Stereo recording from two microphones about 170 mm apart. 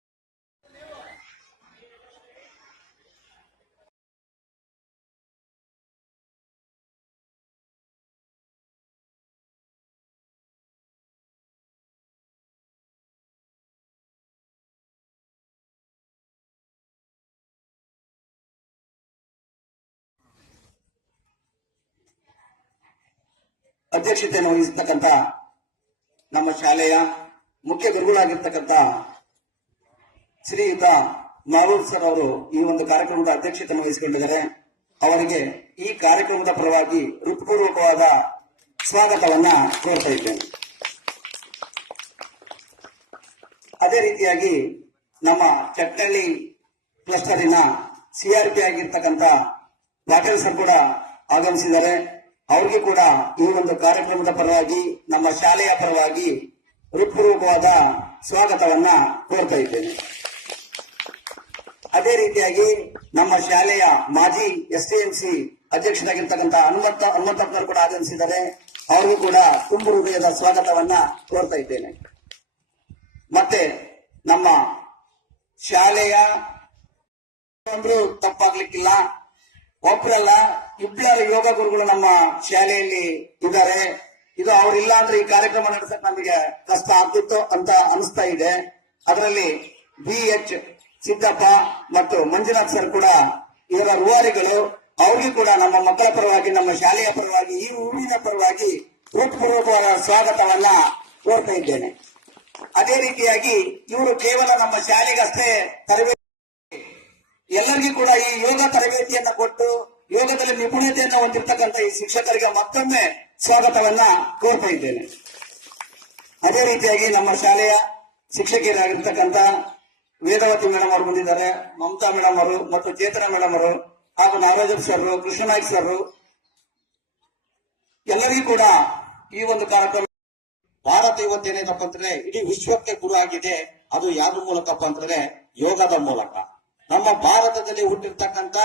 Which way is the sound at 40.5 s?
35° right (ahead or behind).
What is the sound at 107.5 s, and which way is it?
Speech, 35° left (ahead or behind).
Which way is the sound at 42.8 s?
50° right (ahead or behind).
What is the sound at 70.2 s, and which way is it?
Speech, 55° left (ahead or behind).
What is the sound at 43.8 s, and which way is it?
Speech, 45° left (ahead or behind).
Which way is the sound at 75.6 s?
45° left (ahead or behind).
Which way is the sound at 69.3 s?
50° left (ahead or behind).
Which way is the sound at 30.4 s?
45° left (ahead or behind).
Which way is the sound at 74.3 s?
45° left (ahead or behind).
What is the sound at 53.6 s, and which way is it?
Speech, 50° left (ahead or behind).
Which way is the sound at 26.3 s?
50° left (ahead or behind).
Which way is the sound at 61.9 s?
45° left (ahead or behind).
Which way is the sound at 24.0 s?
40° left (ahead or behind).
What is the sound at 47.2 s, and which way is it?
Speech, 45° left (ahead or behind).